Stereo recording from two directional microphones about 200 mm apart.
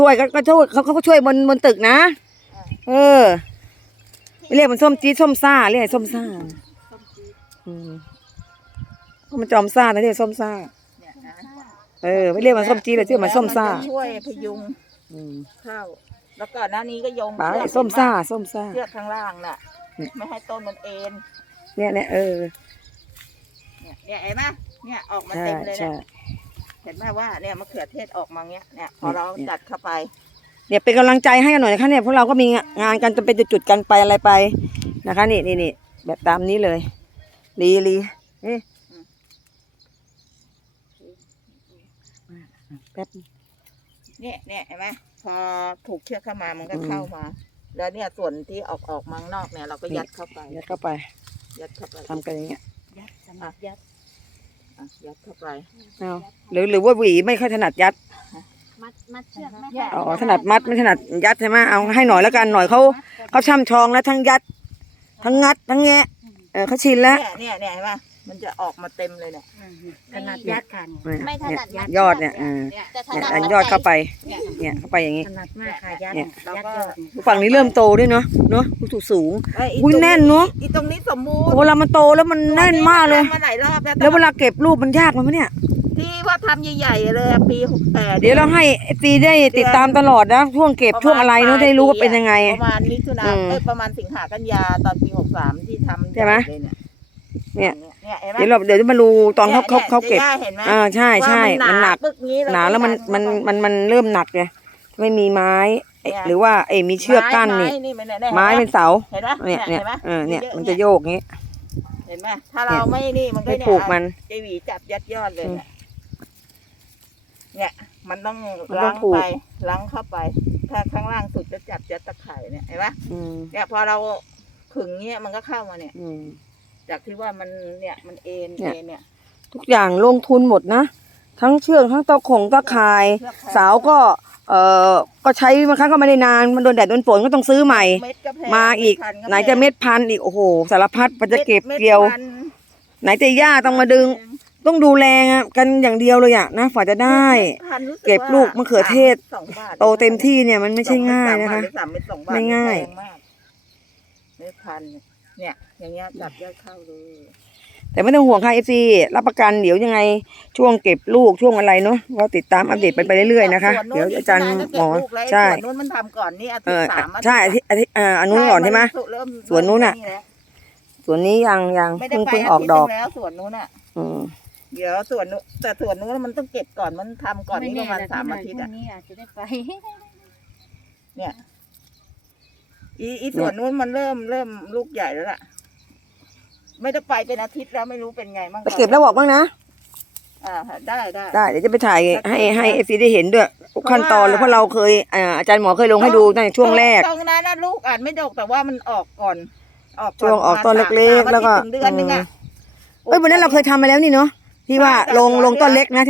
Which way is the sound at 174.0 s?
Centre (ahead or behind).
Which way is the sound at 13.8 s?
15° right (ahead or behind).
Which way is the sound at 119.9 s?
20° left (ahead or behind).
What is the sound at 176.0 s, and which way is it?
Speech, 15° left (ahead or behind).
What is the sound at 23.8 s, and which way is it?
Speech, 55° left (ahead or behind).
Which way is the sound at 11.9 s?
5° left (ahead or behind).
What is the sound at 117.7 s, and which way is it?
Speech, 25° left (ahead or behind).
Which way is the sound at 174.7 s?
30° left (ahead or behind).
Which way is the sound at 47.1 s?
20° left (ahead or behind).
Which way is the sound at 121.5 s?
35° left (ahead or behind).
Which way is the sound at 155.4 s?
30° left (ahead or behind).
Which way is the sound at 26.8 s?
60° left (ahead or behind).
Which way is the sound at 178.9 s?
45° left (ahead or behind).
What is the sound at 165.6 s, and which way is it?
Speech, 20° left (ahead or behind).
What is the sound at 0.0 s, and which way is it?
Speech, centre (ahead or behind).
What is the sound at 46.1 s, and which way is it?
Speech, 55° left (ahead or behind).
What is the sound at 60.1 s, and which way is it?
Speech, 5° left (ahead or behind).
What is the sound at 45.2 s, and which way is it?
Speech, 60° left (ahead or behind).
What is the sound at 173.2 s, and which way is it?
Speech, 25° left (ahead or behind).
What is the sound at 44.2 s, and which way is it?
Speech, 35° left (ahead or behind).